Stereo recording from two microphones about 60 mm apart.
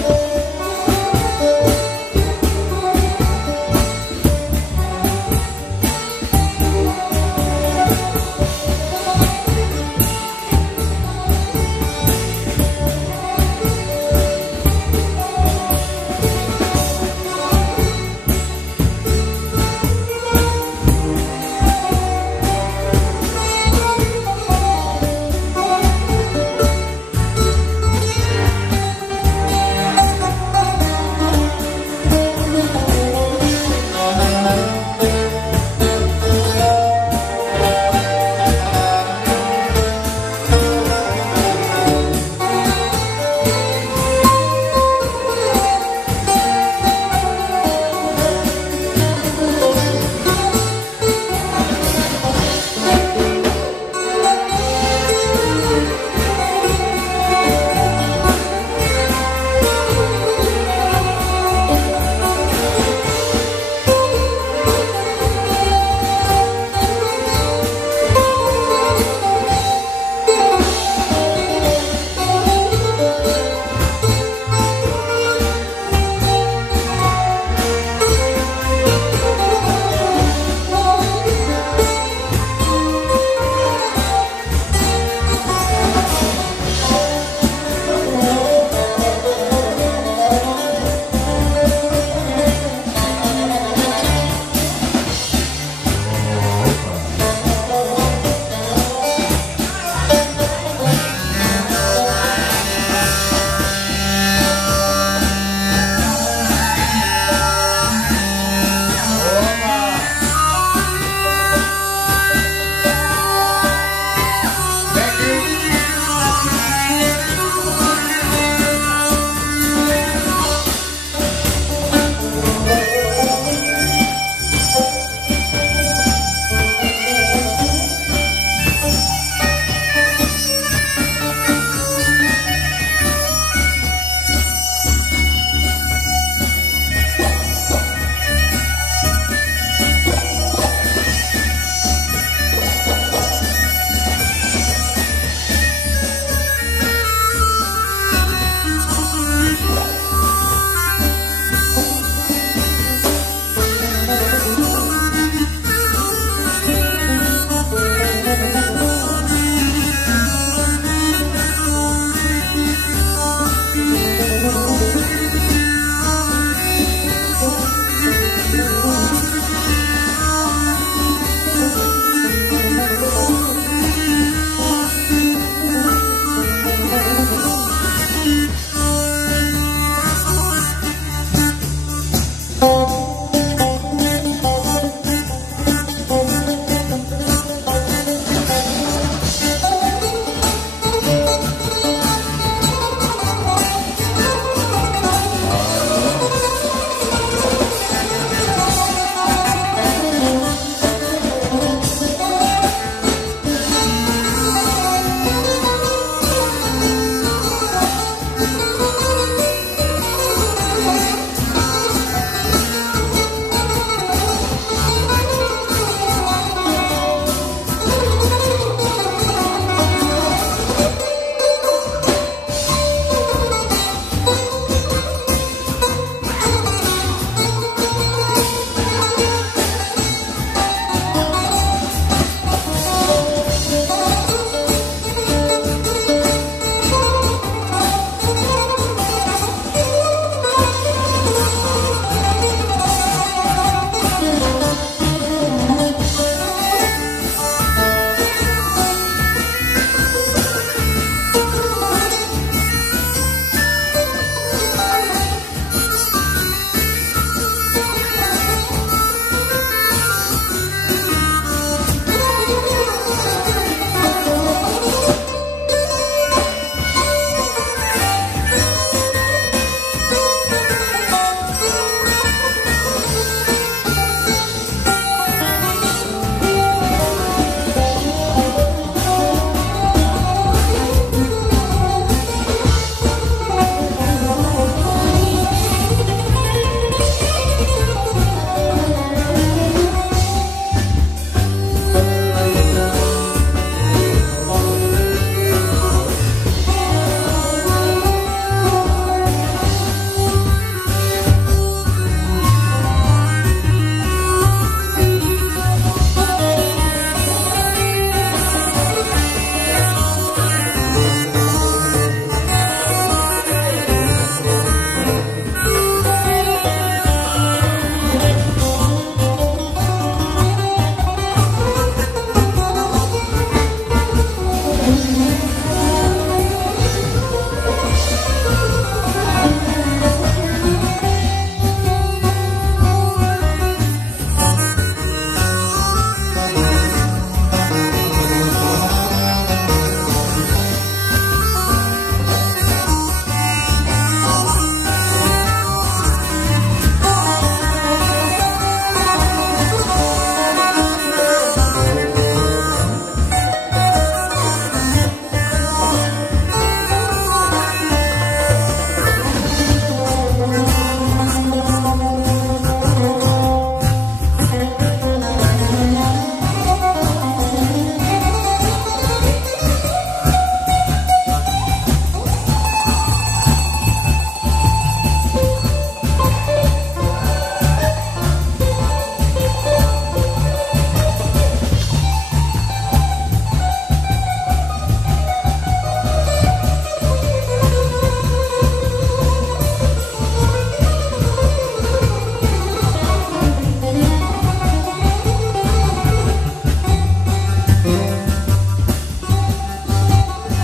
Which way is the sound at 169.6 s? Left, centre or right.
Left.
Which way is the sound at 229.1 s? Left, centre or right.
Left.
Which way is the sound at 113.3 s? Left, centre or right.
Centre.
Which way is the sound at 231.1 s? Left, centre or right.
Left.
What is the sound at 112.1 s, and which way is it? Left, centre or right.
Music, centre.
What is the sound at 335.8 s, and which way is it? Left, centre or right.
Music, right.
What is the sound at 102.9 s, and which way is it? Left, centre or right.
Music, centre.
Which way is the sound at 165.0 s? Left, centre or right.
Left.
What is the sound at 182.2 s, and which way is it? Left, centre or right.
Music, left.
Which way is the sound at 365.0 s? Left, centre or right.
Right.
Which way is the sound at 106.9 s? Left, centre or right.
Centre.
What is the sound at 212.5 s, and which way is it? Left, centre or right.
Music, left.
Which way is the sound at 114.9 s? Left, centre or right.
Centre.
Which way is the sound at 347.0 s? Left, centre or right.
Right.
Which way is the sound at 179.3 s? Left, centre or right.
Left.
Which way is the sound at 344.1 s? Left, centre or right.
Right.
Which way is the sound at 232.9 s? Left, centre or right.
Left.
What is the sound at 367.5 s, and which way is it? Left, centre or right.
Music, right.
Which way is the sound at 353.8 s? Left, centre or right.
Right.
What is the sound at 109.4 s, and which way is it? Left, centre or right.
Music, centre.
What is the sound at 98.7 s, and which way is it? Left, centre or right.
Music, centre.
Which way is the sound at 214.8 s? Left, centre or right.
Left.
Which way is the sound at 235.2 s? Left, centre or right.
Left.